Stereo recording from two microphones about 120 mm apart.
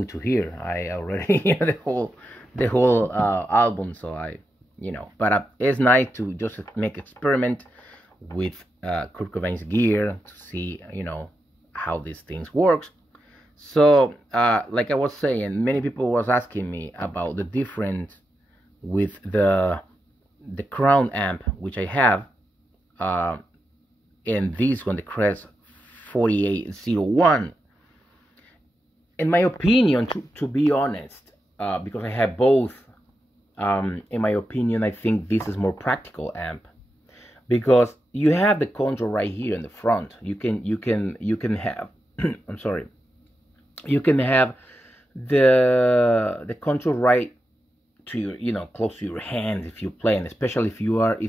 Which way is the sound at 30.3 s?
15° left (ahead or behind).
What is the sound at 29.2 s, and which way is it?
Speech, 15° left (ahead or behind).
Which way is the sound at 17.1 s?
15° left (ahead or behind).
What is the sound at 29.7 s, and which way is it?
Speech, centre (ahead or behind).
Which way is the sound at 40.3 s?
10° left (ahead or behind).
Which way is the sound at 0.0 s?
25° left (ahead or behind).